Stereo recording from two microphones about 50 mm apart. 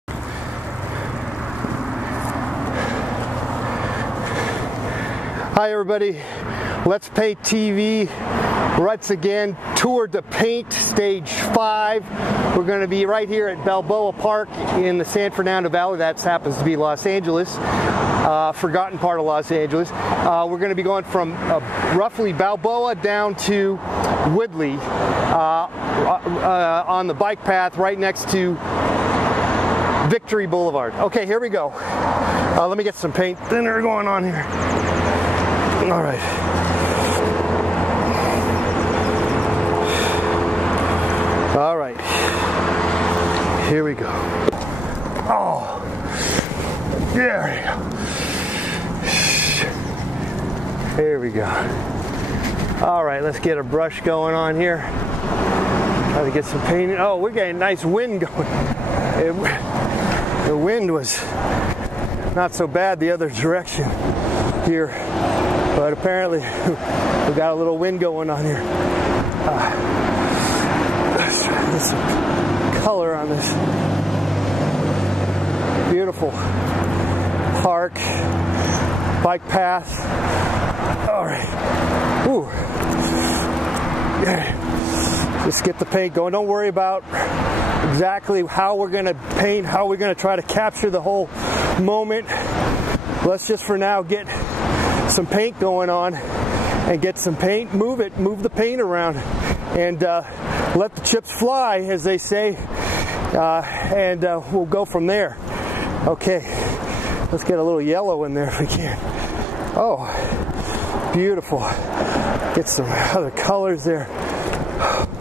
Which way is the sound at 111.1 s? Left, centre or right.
Right.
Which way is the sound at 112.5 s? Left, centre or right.
Right.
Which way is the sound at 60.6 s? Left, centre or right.
Right.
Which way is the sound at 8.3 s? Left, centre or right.
Left.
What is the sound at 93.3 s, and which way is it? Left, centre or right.
Speech, right.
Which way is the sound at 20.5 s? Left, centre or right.
Right.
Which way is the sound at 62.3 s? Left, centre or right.
Right.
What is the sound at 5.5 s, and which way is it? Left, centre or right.
Speech, right.